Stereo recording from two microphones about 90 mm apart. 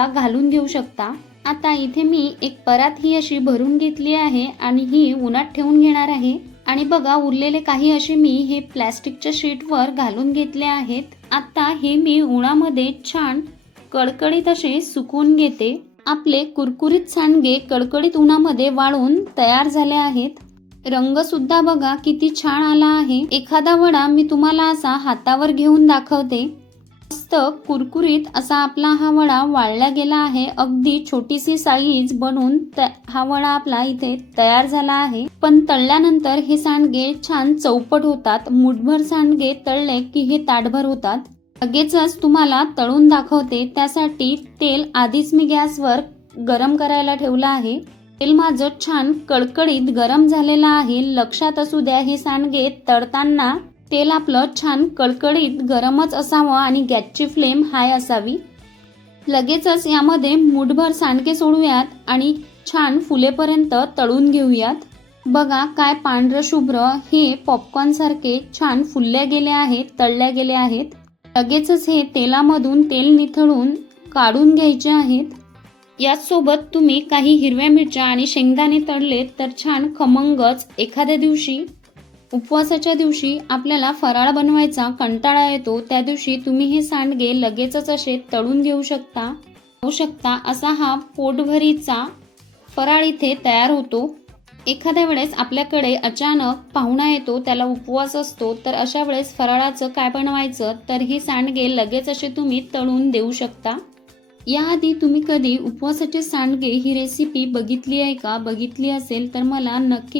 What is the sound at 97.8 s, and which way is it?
Speech, 55° left (ahead or behind).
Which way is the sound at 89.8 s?
75° left (ahead or behind).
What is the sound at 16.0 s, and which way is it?
A woman's voice, 50° left (ahead or behind).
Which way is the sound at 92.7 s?
60° left (ahead or behind).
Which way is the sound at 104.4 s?
50° left (ahead or behind).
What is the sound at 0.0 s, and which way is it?
A woman's voice, 90° left.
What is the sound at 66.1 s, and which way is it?
A woman's voice, 35° left (ahead or behind).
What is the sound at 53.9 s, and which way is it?
A woman's voice, 50° left (ahead or behind).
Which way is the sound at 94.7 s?
75° left (ahead or behind).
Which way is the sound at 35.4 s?
50° left (ahead or behind).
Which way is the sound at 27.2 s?
45° left (ahead or behind).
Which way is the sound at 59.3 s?
55° left (ahead or behind).